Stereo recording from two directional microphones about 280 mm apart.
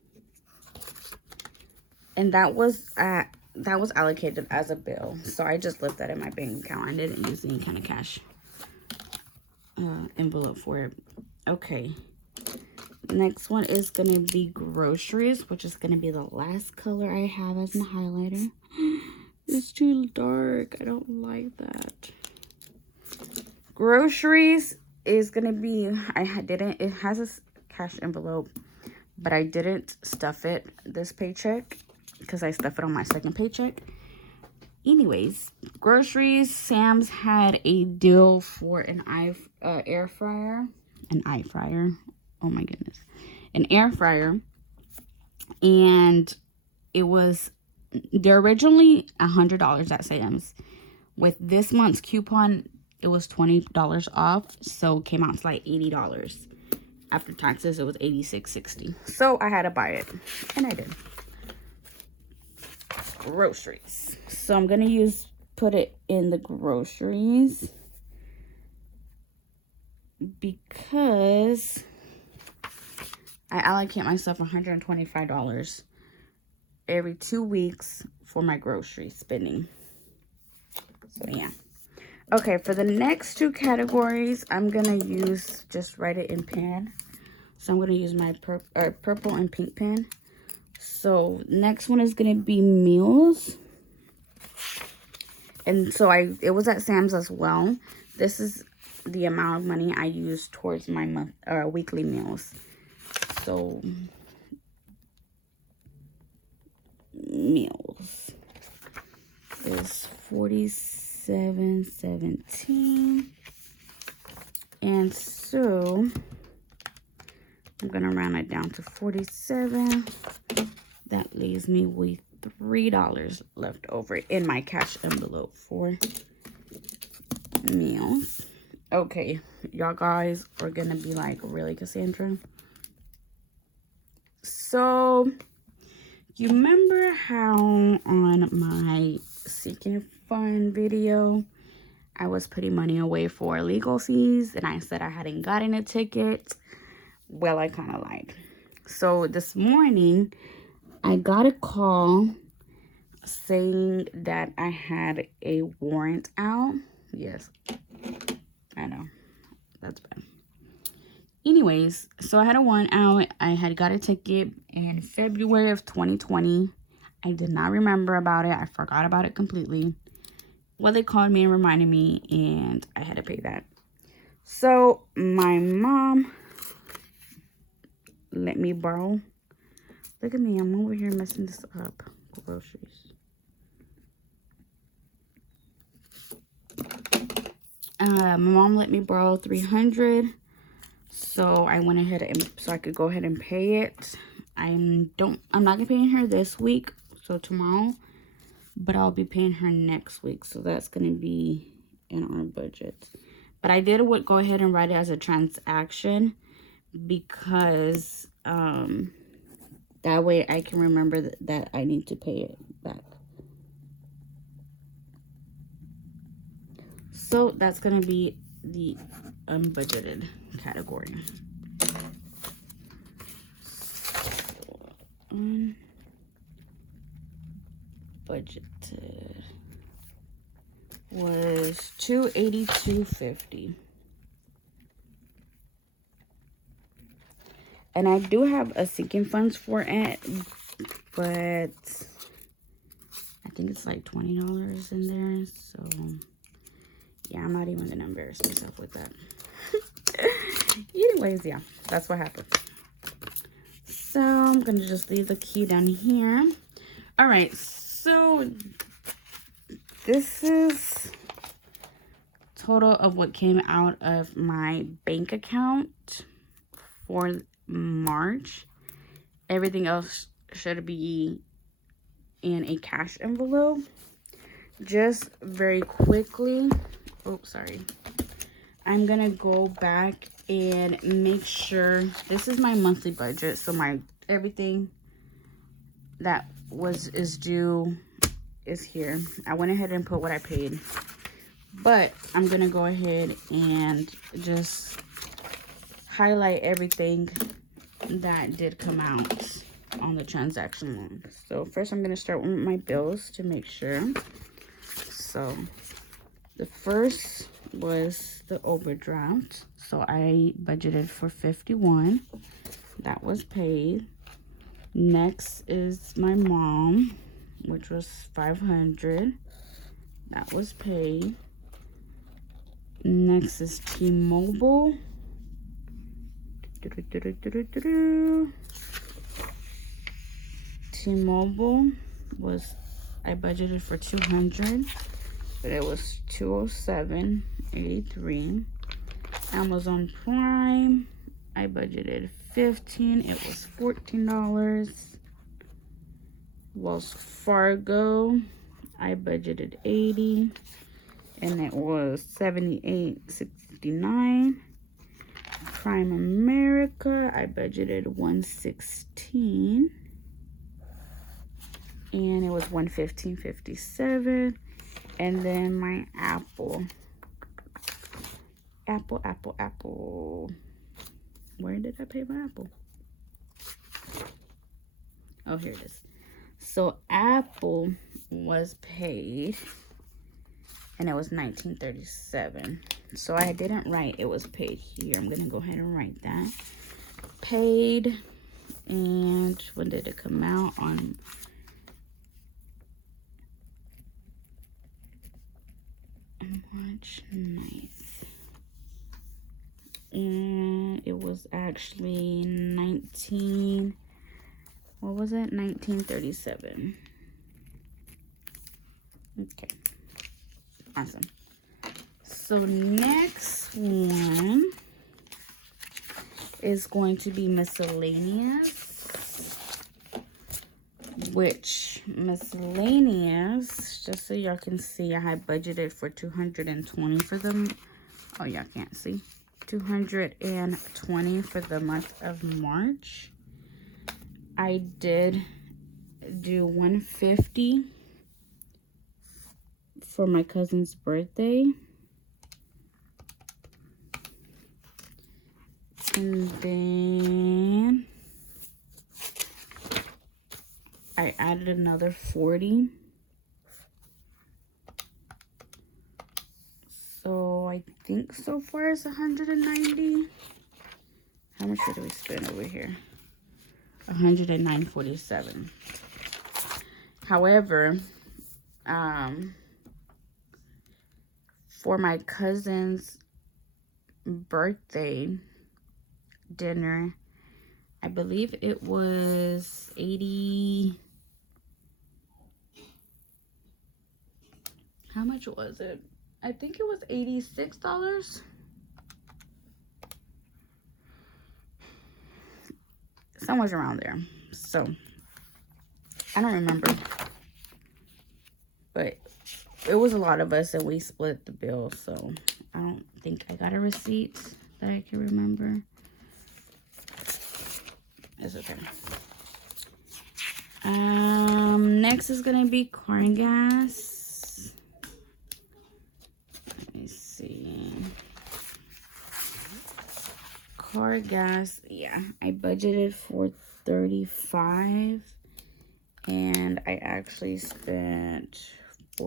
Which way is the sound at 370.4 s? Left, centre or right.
Centre.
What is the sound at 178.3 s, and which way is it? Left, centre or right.
Speech, centre.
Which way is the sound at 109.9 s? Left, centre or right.
Right.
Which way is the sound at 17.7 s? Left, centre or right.
Right.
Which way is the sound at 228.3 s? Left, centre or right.
Right.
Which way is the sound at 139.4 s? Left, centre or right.
Centre.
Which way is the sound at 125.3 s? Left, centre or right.
Right.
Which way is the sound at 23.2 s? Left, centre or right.
Centre.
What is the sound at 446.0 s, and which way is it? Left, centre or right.
Shuffling cards, centre.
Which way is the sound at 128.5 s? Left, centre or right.
Centre.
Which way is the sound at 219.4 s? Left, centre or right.
Right.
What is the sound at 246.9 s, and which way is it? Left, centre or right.
Speech, centre.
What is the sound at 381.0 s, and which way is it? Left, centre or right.
Speech, centre.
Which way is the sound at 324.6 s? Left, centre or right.
Right.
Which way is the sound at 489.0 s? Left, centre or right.
Centre.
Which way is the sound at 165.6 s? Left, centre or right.
Centre.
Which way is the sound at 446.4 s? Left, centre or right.
Centre.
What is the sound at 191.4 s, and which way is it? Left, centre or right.
Speech, right.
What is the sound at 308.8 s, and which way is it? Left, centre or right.
Speech, right.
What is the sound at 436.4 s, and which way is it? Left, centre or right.
Speech, right.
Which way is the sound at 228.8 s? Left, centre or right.
Right.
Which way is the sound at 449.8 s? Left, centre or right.
Right.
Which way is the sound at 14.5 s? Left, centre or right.
Right.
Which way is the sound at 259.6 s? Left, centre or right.
Centre.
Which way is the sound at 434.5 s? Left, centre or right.
Centre.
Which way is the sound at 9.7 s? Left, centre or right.
Right.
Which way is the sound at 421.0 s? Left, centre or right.
Right.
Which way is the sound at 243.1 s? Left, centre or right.
Centre.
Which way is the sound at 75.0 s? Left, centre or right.
Right.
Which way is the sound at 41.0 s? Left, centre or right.
Right.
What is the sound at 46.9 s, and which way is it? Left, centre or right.
Speech, right.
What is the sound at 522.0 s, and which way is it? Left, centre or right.
Speech, right.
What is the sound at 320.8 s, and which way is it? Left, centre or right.
Speech, right.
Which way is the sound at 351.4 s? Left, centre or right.
Centre.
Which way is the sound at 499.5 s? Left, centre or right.
Right.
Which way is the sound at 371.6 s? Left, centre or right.
Centre.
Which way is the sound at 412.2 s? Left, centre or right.
Right.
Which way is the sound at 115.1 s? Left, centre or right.
Centre.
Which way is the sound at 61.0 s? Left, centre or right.
Centre.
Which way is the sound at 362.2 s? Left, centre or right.
Centre.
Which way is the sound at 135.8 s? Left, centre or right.
Right.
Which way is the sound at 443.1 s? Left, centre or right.
Centre.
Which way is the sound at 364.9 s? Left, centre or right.
Right.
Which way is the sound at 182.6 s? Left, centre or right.
Right.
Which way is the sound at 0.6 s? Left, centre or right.
Centre.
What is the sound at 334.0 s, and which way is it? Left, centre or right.
Speech, right.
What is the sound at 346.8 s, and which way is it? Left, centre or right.
Speech, centre.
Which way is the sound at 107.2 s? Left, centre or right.
Right.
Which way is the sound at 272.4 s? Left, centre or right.
Centre.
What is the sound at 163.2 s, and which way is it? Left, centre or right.
Speech, centre.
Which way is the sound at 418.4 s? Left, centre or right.
Right.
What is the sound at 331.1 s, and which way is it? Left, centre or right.
Speech, right.